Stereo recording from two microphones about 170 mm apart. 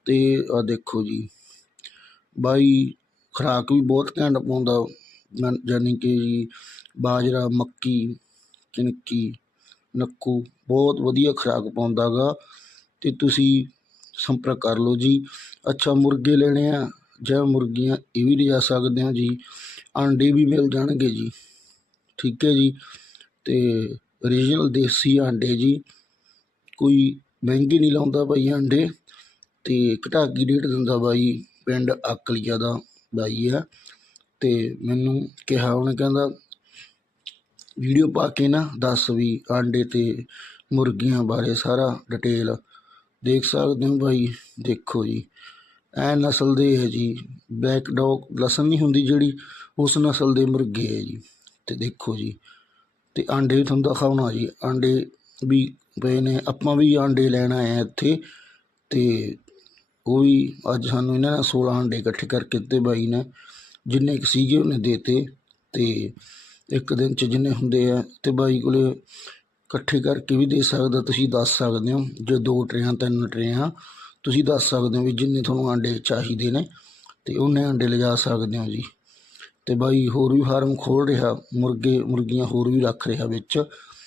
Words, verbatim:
ਤੇ ਆ ਦੇਖੋ ਜੀ ਬਾਈ ਖੁਰਾਕ ਵੀ ਬਹੁਤ ਘੈਂਟ ਪਾਉਂਦਾ, ਯਾਨੀ ਕਿ ਜੀ ਬਾਜਰਾ, ਮੱਕੀ, ਚਣਕੀ, ਨੱਕੂ ਬਹੁਤ ਵਧੀਆ ਖੁਰਾਕ ਪਾਉਂਦਾ ਗਾ। ਤੇ ਤੁਸੀਂ ਸੰਪਰਕ ਕਰ ਲਓ ਜੀ। ਅੱਛਾ, ਮੁਰਗੇ ਲੈਣੇ ਆ ਜਾਂ ਮੁਰਗੀਆਂ ਇਹ ਵੀ ਲਿਜਾ ਸਕਦੇ ਹਾਂ ਜੀ, ਆਂਡੇ ਵੀ ਮਿਲ ਜਾਣਗੇ ਜੀ। ਠੀਕ ਹੈ ਜੀ, ਤੇ ਓਰੀਜਨਲ ਦੇਸੀ ਆਂਡੇ ਜੀ, ਕੋਈ ਮਹਿੰਗੇ ਨਹੀਂ ਲਾਉਂਦਾ ਬਾਈ ਆਂਡੇ, ਤੇ ਘਟਾ ਕੇ ਰੇਟ ਦਿੰਦਾ ਬਾਈ। ਪਿੰਡ ਅਕਲੀਆ ਦਾ ਬਾਈ ਆ, ਤੇ ਮੈਨੂੰ ਕਿਹਾ ਉਹਨੇ, ਕਹਿੰਦਾ ਵੀਡੀਓ ਪਾ ਕੇ ਨਾ ਦੱਸ ਵੀ ਆਂਡੇ ਤੇ ਮੁਰਗੀਆਂ ਬਾਰੇ ਸਾਰਾ ਡਿਟੇਲ। ਦੇਖ ਸਕਦੇ ਹੋ ਬਾਈ, ਦੇਖੋ ਜੀ ਐ ਨਸਲ ਦੇ ਹੈ ਜੀ, ਬਲੈਕ ਡੌਗ ਲਸਣ ਨਹੀਂ ਹੁੰਦੀ ਜਿਹੜੀ, ਉਸ ਨਸਲ ਦੇ ਮੁਰਗੇ ਹੈ ਜੀ। ਤੇ ਦੇਖੋ ਜੀ, ਤੇ ਆਂਡੇ ਵੀ ਤੁਹਾਨੂੰ ਦਿਖਾਉਣਾ ਜੀ, ਆਂਡੇ ਵੀ ਪਏ ਨੇ। ਆਪਾਂ ਵੀ ਆਂਡੇ ਲੈਣ ਆਏ ਹਾਂ ਇੱਥੇ, ਤੇ ਉਹ ਵੀ ਅੱਜ ਸਾਨੂੰ ਇਹਨਾਂ ਨੇ ਸੋਲਾਂ ਆਂਡੇ ਇਕੱਠੇ ਕਰਕੇ ਦਿੱਤੇ ਬਾਈ ਨੇ, ਜਿੰਨੇ ਕੁ ਸੀਗੇ ਉਹਨੇ ਦੇਤੇ। ਤੇ ਇੱਕ ਦਿਨ 'ਚ ਜਿੰਨੇ ਹੁੰਦੇ ਆ, ਤੇ ਬਾਈ ਕੋਲ ਇਕੱਠੇ ਕਰਕੇ ਵੀ ਦੇ ਸਕਦਾ, ਤੁਸੀਂ ਦੱਸ ਸਕਦੇ ਹੋ। ਜੇ ਦੋ ਟਰੇਆਂ ਤਿੰਨ ਟਰੇਆਂ ਤੁਸੀਂ ਦੱਸ ਸਕਦੇ ਹੋ ਵੀ ਜਿੰਨੇ ਤੁਹਾਨੂੰ ਆਂਡੇ ਚਾਹੀਦੇ ਨੇ, ਤੇ ਉਹਨੇ ਆਂਡੇ ਲਿਜਾ ਸਕਦੇ ਹੋ ਜੀ। ਤੇ ਬਾਈ ਹੋਰ ਵੀ ਫਾਰਮ ਖੋਲ੍ਹ ਰਿਹਾ, ਮੁਰਗੇ ਮੁਰਗੀਆਂ ਹੋਰ ਵੀ ਰੱਖ ਰਿਹਾ ਵਿੱਚ।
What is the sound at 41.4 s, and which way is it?
Speech, 10° left (ahead or behind).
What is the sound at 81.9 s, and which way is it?
Speech, 10° right (ahead or behind).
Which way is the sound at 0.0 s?
10° left (ahead or behind).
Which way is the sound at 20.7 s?
15° right (ahead or behind).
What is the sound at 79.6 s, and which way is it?
Speech, 10° left (ahead or behind).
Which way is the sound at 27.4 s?
10° right (ahead or behind).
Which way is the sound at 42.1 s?
10° right (ahead or behind).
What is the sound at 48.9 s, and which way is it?
Speech, 10° left (ahead or behind).